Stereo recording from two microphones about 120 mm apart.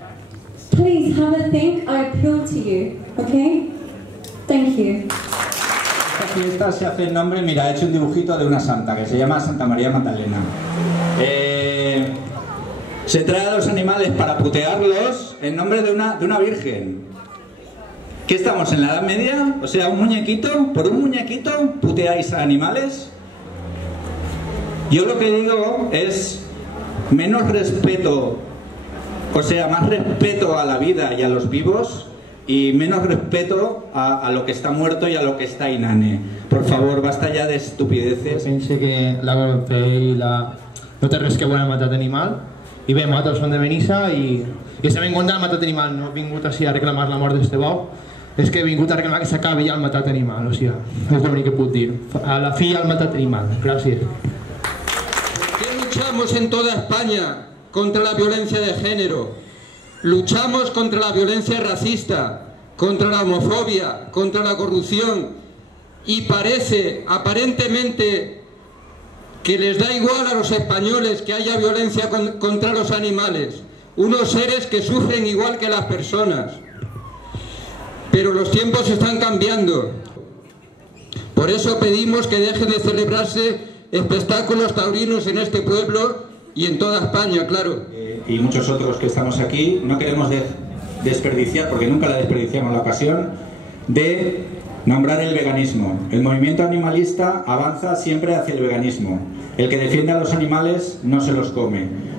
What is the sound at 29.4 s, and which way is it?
Speech, 35° left (ahead or behind).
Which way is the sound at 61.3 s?
30° left (ahead or behind).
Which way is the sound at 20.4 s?
30° left (ahead or behind).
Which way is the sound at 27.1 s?
35° left (ahead or behind).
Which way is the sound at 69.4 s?
35° left (ahead or behind).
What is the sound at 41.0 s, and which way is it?
A man's voice, 40° left (ahead or behind).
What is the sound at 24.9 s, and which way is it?
Speech, 35° left (ahead or behind).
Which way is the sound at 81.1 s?
30° left (ahead or behind).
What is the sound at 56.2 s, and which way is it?
A man's voice, 35° left (ahead or behind).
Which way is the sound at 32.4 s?
35° left (ahead or behind).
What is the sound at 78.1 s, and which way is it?
A man's voice, 35° left (ahead or behind).